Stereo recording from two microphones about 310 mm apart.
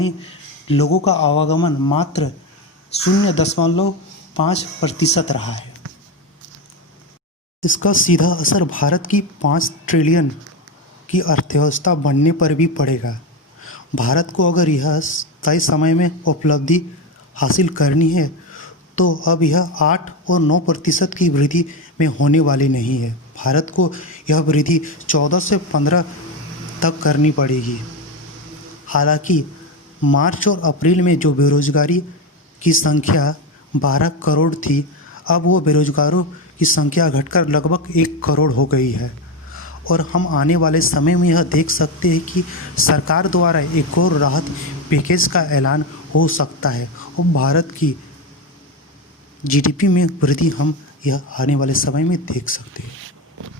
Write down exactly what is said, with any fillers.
लोगों का आवागमन मात्र शून्य दशमलव पाँच प्रतिशत रहा है। इसका सीधा असर भारत की पाँच ट्रिलियन की अर्थव्यवस्था बनने पर भी पड़ेगा। भारत को अगर यह तय समय में उपलब्धि हासिल करनी है तो अब यह आठ और नौ प्रतिशत की वृद्धि में होने वाली नहीं है। भारत को यह वृद्धि चौदह से पंद्रह तक करनी पड़ेगी। हालांकि मार्च और अप्रैल में जो बेरोजगारी की संख्या बारह करोड़ थी, अब वो बेरोजगारों की संख्या घटकर लगभग एक करोड़ हो गई है और हम आने वाले समय में यह देख सकते हैं कि सरकार द्वारा एक और राहत पैकेज का ऐलान हो सकता है और भारत की जीडीपी में वृद्धि हम यह आने वाले समय में देख सकते हैं।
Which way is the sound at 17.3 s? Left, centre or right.
Left.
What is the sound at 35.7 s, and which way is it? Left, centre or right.
Speech, left.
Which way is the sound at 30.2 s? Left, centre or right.
Left.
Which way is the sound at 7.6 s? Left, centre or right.
Left.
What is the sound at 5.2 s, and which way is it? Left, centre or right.
Speech, left.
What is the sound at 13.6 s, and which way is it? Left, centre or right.
Speech, left.